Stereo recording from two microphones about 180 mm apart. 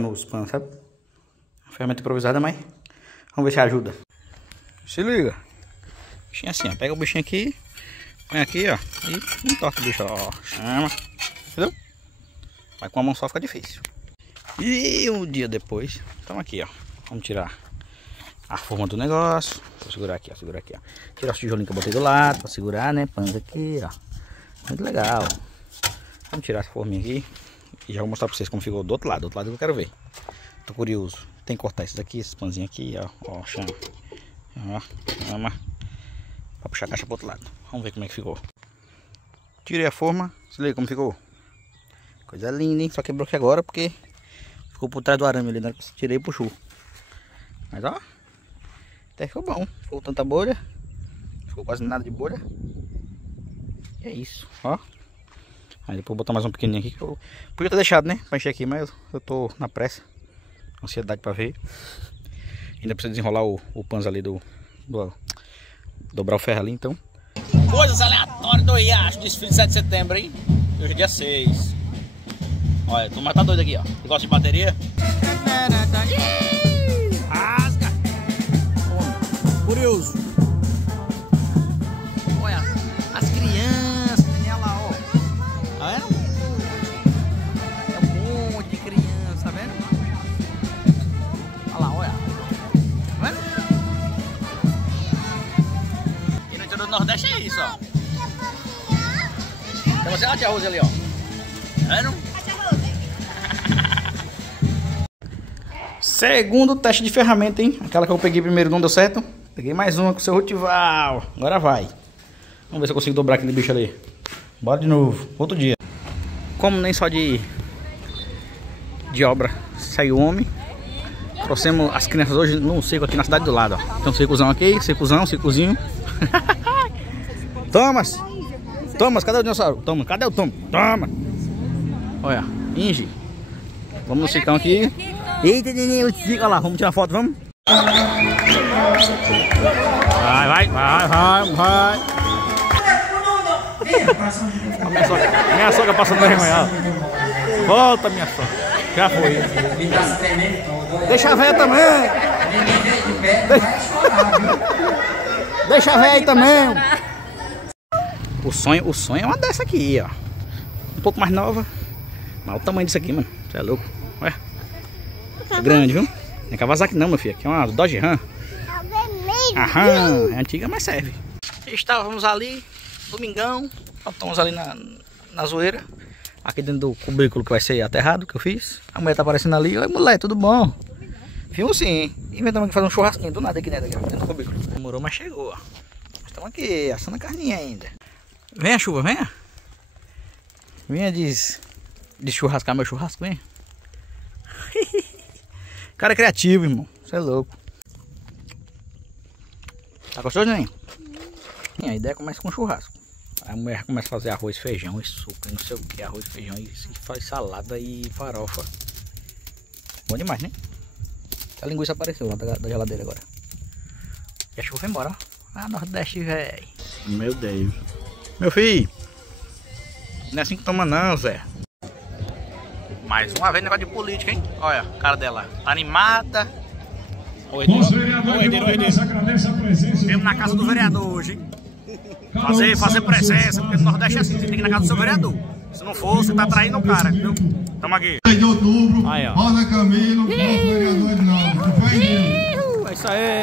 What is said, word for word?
os panos, sabe? Uma ferramenta improvisada, mas vamos ver se ajuda. Se liga. Bichinho assim, ó. Pega o bichinho aqui, põe aqui, ó. E entorta o bicho, ó. Chama. Entendeu? Mas com a mão só fica difícil. E um dia depois, estamos aqui, ó. Vamos tirar a forma do negócio. Vou segurar aqui, ó. Segurar aqui, ó. Tirar os tijolinhos que eu botei do lado pra segurar, né? Panos aqui, ó. Muito legal. Vamos tirar essa forminha aqui. E já vou mostrar pra vocês como ficou do outro lado. Do outro lado que eu quero ver. Tô curioso. Tem que cortar esses aqui, esses panzinhos aqui, ó. Ó, chama. Ó, chama. Pra puxar a caixa pro outro lado. Vamos ver como é que ficou. Tirei a forma. Se liga como ficou. Coisa linda, hein? Só quebrou aqui agora porque ficou por trás do arame ali, né? Tirei e puxou. Mas ó, até ficou bom. Ficou tanta bolha. Ficou quase nada de bolha. E é isso, ó. Aí depois vou botar mais um pequenininho aqui que eu podia ter deixado, né? Pra encher aqui, mas eu tô na pressa. Ansiedade pra ver. Ainda precisa desenrolar o, o pans ali do, do... dobrar o ferro ali, então. Coisas aleatórias do Riacho, desfile de sete de setembro, hein? Hoje é dia seis. Olha, tu mais tá doido aqui, ó. Você gosta de bateria? Rasga! Curioso. Olha, as crianças, olha lá, ó. Tá vendo? É um monte de criança, tá vendo? Olha lá, olha. Tá vendo? E no interior do Nordeste é isso, ó. Tem você, ó, a tia Rose ali, ó. Tá vendo? Segundo teste de ferramenta, hein? Aquela que eu peguei primeiro não deu certo. Peguei mais uma com o seu Rutival. Agora vai. Vamos ver se eu consigo dobrar aquele bicho ali. Bora de novo. Outro dia. Como nem só de de obra saiu homem, trouxemos as crianças hoje num circo aqui na cidade do lado, ó. Tem um circozão aqui, circozão, circozinho. Thomas! Thomas, cadê o dinossauro? Thomas, cadê o Tom? Toma! Olha, Inge. Vamos no circão aqui. Eita, neném, o circo, olha lá, vamos tirar foto, vamos? Vai, vai, vai, vai, vai. A minha sogra, minha sogra passando vergonha. Volta, minha sogra. Já foi. Deixa a véia também. Deixa a véia aí também. O sonho, o sonho é uma dessa aqui, ó. Um pouco mais nova. Mas olha o tamanho disso aqui, mano. Você é louco. Ué. É grande, viu? Não é Kawasaki não, meu filho. Aqui é uma Dodge Ram. Aham, é antiga, mas serve. Estávamos ali, domingão. Estamos ali na, na zoeira. Aqui dentro do cubículo que vai ser aterrado, que eu fiz. A mulher tá aparecendo ali. Oi, mulher, tudo bom? Viu sim. Inventamos aqui fazer um churrasquinho do nada aqui dentro, aqui, dentro do cubículo. Demorou, mas chegou, ó. Estamos aqui, assando a carninha ainda. Venha, chuva, venha. Venha, diz... de churrascar meu churrasco, hein? Cara é criativo, irmão. Você é louco. Tá gostoso, neném? Hum. A ideia começa com churrasco. Aí a mulher começa a fazer arroz, feijão e suco, não sei o que, arroz, feijão e faz salada e farofa. Bom demais, né? A linguiça apareceu lá da, da geladeira agora. E a chuva foi embora, ó. Ah, Nordeste, velho. Meu Deus. Meu filho. Não é assim que toma não, Zé. Mais uma vez negócio de política, hein? Olha, a cara dela tá animada. Oi, nosso vereador oi, de Valadares agradece a presença. Viemos na casa do vereador hoje, hein? Fazer, fazer presença, porque no Nordeste é assim, você tem que ir na casa do seu vereador. Se não for, você tá traindo o cara, entendeu? Tamo aqui. de outubro, aí, ó. Roda Camilo, nosso vereador de Nova. É isso aí.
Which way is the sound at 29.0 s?
15° left (ahead or behind).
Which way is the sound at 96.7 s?
25° left (ahead or behind).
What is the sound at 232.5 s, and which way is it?
A man's voice, 15° left (ahead or behind).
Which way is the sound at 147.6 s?
10° left (ahead or behind).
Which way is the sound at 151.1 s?
15° left (ahead or behind).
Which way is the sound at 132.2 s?
10° right (ahead or behind).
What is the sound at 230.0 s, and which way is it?
A man's voice, 10° left (ahead or behind).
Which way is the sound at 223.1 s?
15° left (ahead or behind).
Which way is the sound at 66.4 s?
Centre (ahead or behind).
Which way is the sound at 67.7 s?
35° left (ahead or behind).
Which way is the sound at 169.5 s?
20° left (ahead or behind).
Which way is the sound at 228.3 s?
50° left (ahead or behind).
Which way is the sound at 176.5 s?
15° right (ahead or behind).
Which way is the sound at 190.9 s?
5° right (ahead or behind).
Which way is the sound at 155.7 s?
20° left (ahead or behind).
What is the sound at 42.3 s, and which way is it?
Speech, centre (ahead or behind).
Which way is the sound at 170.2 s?
5° left (ahead or behind).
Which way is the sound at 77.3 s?
15° right (ahead or behind).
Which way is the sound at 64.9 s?
Centre (ahead or behind).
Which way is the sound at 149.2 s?
45° right (ahead or behind).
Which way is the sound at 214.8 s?
5° right (ahead or behind).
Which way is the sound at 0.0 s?
10° left (ahead or behind).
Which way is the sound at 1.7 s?
5° left (ahead or behind).